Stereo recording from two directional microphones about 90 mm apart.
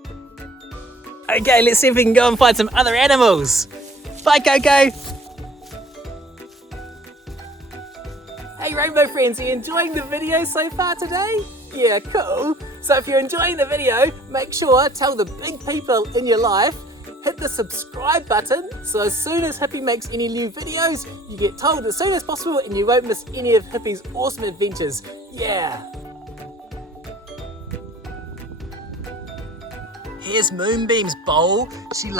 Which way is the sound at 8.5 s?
30° right (ahead or behind).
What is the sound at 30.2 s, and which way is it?
Speech, 60° right (ahead or behind).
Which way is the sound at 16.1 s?
40° right (ahead or behind).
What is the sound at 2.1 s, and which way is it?
Speech, 5° left (ahead or behind).